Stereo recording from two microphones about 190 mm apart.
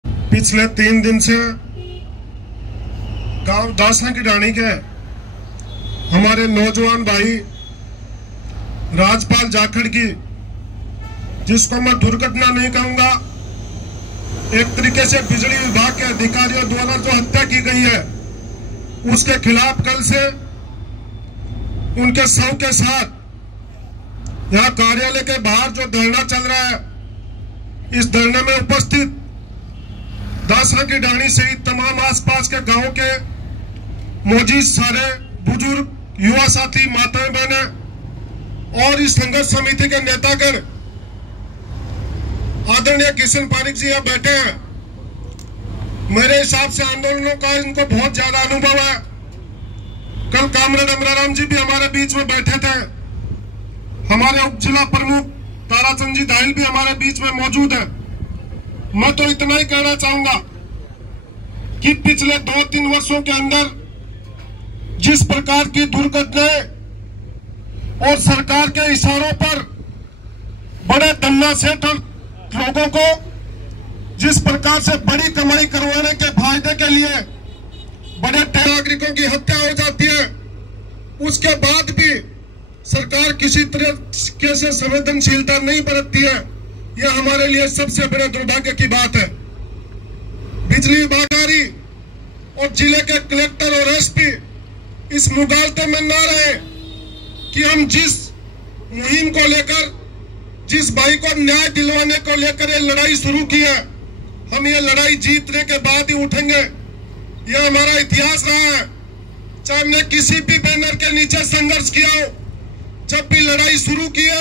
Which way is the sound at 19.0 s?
60° right (ahead or behind).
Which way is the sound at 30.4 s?
60° right (ahead or behind).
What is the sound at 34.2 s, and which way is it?
A man's voice, 60° right (ahead or behind).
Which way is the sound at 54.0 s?
60° right (ahead or behind).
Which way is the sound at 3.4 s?
60° right (ahead or behind).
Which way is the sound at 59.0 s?
50° right (ahead or behind).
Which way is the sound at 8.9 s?
60° right (ahead or behind).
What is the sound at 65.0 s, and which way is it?
Speech, 35° right (ahead or behind).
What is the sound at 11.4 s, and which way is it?
A man's voice, 60° right (ahead or behind).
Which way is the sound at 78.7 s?
60° right (ahead or behind).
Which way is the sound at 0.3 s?
60° right (ahead or behind).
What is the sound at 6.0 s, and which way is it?
A man's voice, 60° right (ahead or behind).